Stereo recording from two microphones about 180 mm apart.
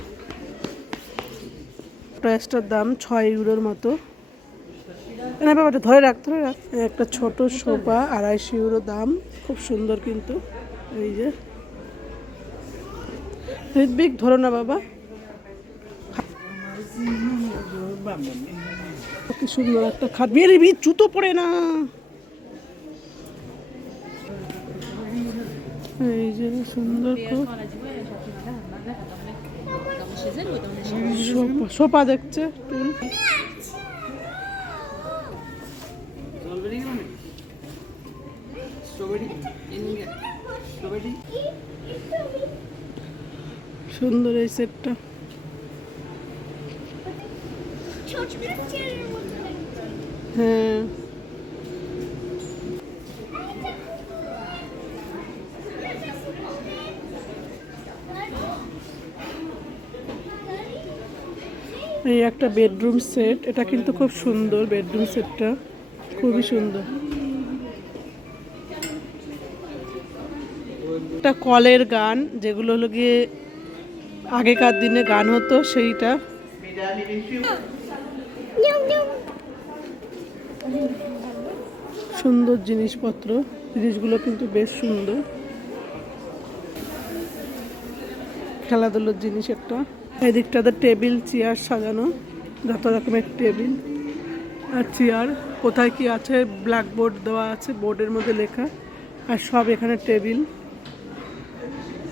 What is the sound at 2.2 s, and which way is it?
Speech, centre (ahead or behind).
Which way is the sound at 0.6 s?
5° right (ahead or behind).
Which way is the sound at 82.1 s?
20° right (ahead or behind).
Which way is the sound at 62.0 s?
5° right (ahead or behind).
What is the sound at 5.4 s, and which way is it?
Speech, 10° right (ahead or behind).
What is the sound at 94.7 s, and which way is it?
A woman's voice, 10° right (ahead or behind).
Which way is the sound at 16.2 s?
5° right (ahead or behind).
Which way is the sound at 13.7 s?
10° right (ahead or behind).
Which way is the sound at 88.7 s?
Centre (ahead or behind).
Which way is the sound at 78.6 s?
25° right (ahead or behind).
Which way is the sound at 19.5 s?
25° right (ahead or behind).